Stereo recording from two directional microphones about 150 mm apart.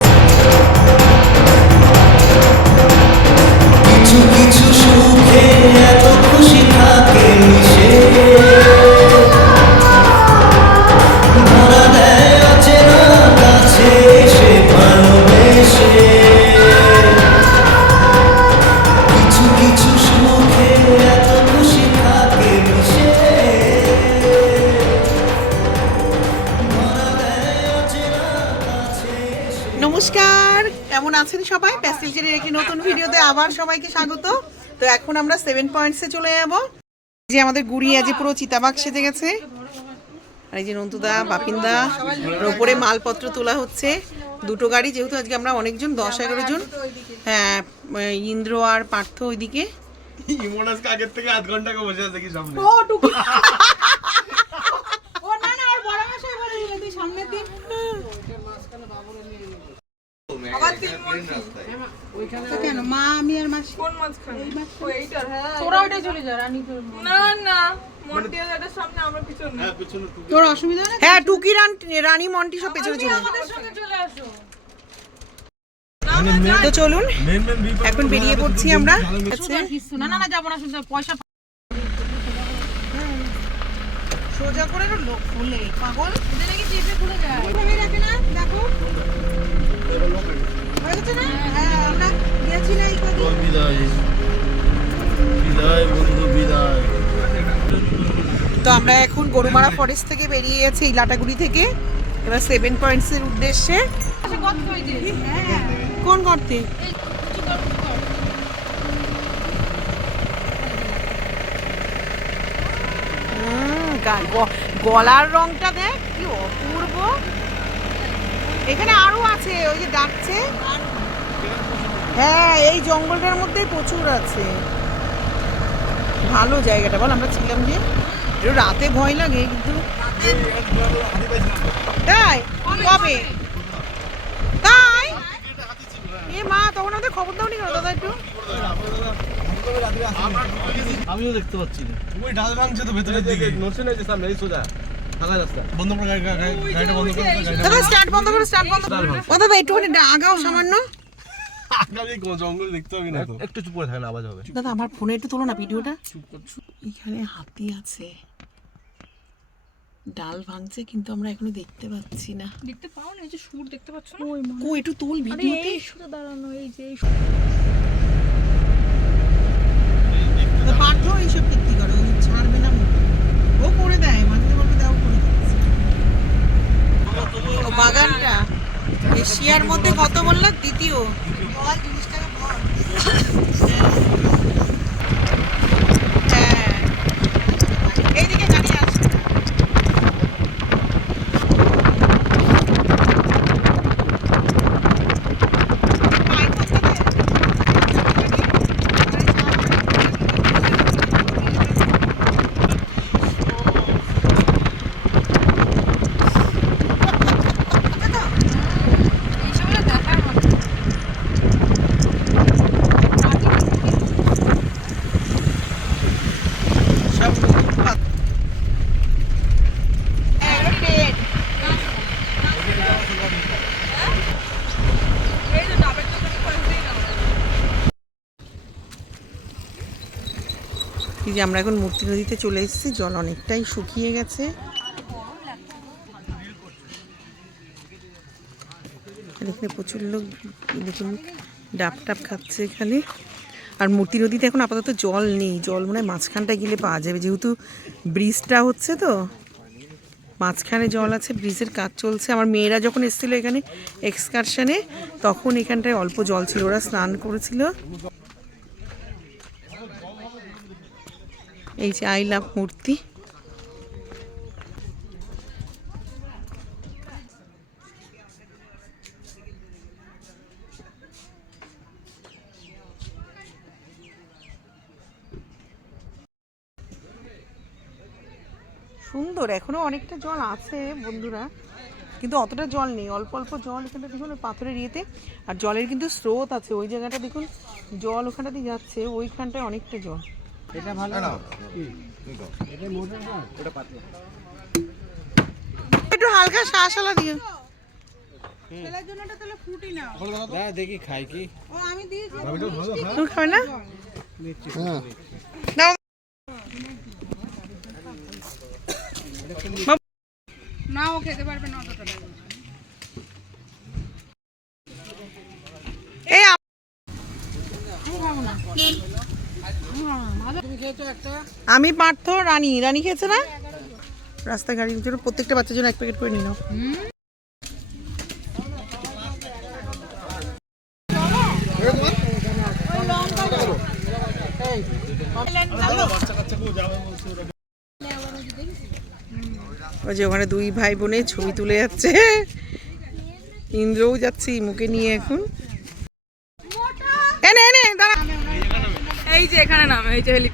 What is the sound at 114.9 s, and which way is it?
Speech, 10° right (ahead or behind).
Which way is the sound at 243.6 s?
5° right (ahead or behind).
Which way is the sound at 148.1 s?
90° right.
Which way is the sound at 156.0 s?
70° left (ahead or behind).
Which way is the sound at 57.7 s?
10° right (ahead or behind).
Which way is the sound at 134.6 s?
Centre (ahead or behind).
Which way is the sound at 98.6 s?
35° right (ahead or behind).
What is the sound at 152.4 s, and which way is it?
Speech, 75° right (ahead or behind).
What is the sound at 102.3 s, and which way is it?
Speech, 10° right (ahead or behind).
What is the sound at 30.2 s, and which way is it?
A woman's voice, 10° left (ahead or behind).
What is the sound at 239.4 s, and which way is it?
Speech, 20° right (ahead or behind).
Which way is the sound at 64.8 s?
15° left (ahead or behind).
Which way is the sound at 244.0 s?
15° right (ahead or behind).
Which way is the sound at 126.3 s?
15° left (ahead or behind).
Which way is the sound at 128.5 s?
Centre (ahead or behind).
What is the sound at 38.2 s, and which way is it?
Speech, 5° right (ahead or behind).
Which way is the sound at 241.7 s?
10° right (ahead or behind).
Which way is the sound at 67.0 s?
10° left (ahead or behind).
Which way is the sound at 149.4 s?
40° right (ahead or behind).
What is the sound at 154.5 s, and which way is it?
Speech, 25° left (ahead or behind).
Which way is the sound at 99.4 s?
25° right (ahead or behind).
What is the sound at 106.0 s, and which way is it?
Speech, 45° right (ahead or behind).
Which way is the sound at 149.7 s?
65° right (ahead or behind).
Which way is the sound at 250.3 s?
15° right (ahead or behind).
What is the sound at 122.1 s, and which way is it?
Speech, 20° left (ahead or behind).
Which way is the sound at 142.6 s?
65° right (ahead or behind).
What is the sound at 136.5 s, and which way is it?
Speech, 10° right (ahead or behind).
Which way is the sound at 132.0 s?
10° left (ahead or behind).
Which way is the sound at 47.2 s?
5° right (ahead or behind).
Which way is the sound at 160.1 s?
35° left (ahead or behind).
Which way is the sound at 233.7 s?
25° right (ahead or behind).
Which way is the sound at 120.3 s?
20° left (ahead or behind).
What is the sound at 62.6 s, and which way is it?
Speech, 65° left (ahead or behind).